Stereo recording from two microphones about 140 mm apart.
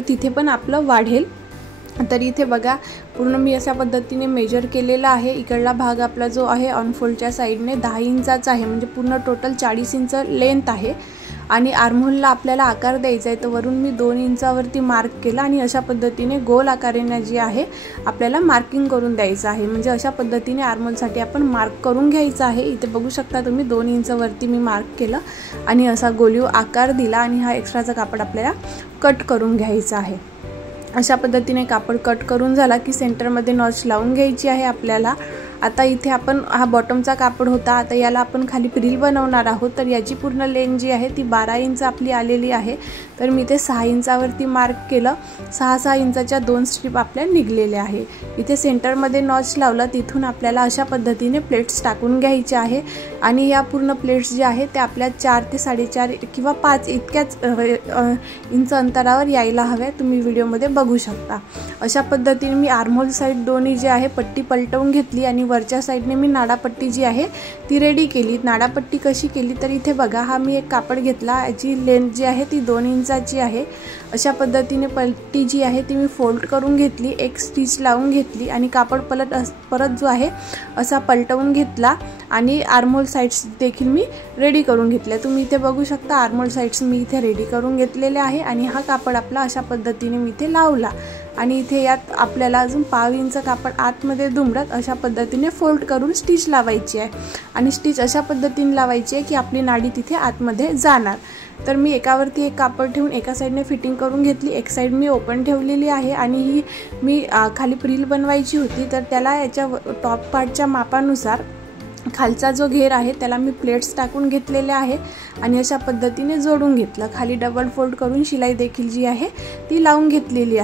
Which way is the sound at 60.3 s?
20° right (ahead or behind).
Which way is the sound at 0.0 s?
25° right (ahead or behind).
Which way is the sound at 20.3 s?
20° right (ahead or behind).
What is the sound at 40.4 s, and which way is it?
A woman's voice, 20° right (ahead or behind).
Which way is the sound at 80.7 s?
25° right (ahead or behind).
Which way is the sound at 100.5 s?
25° right (ahead or behind).